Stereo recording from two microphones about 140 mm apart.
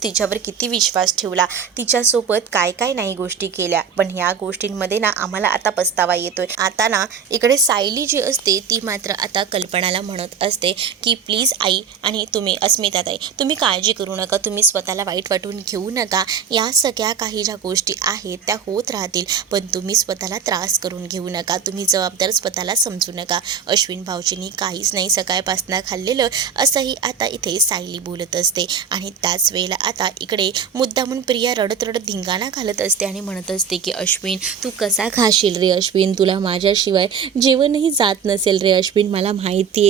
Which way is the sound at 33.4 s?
Centre (ahead or behind).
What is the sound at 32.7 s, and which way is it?
A woman's voice, 10° right (ahead or behind).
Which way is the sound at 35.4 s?
30° right (ahead or behind).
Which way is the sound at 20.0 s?
25° right (ahead or behind).